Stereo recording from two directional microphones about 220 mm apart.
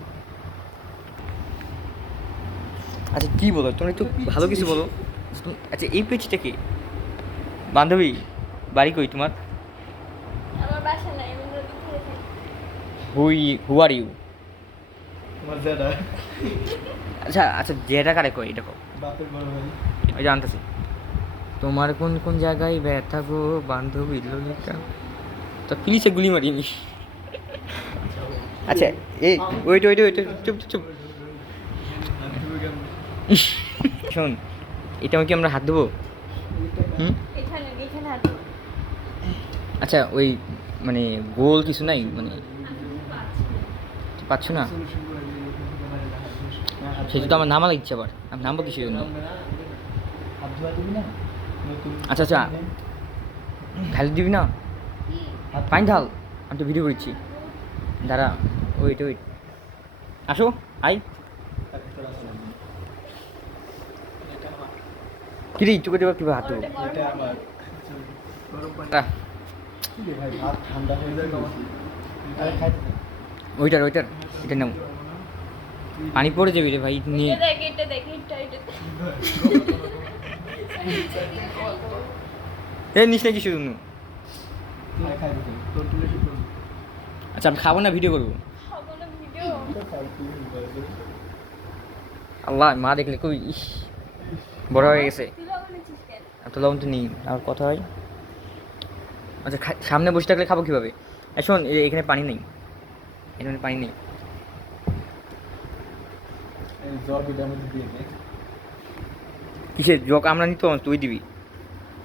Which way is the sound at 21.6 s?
15° left (ahead or behind).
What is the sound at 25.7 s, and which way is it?
Speech, 25° left (ahead or behind).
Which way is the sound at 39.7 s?
20° right (ahead or behind).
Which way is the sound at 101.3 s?
15° left (ahead or behind).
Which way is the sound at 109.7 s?
10° left (ahead or behind).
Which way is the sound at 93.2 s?
5° right (ahead or behind).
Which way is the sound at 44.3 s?
20° right (ahead or behind).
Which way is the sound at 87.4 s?
25° left (ahead or behind).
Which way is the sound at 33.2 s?
25° left (ahead or behind).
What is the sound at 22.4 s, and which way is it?
Speech, 15° left (ahead or behind).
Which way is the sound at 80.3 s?
5° right (ahead or behind).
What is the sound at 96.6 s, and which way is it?
Speech, 5° right (ahead or behind).